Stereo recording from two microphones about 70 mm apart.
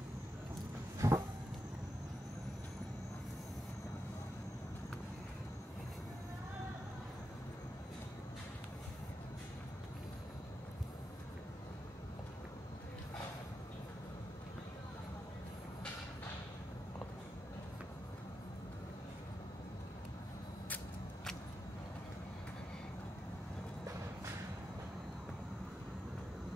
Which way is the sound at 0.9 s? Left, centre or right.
Right.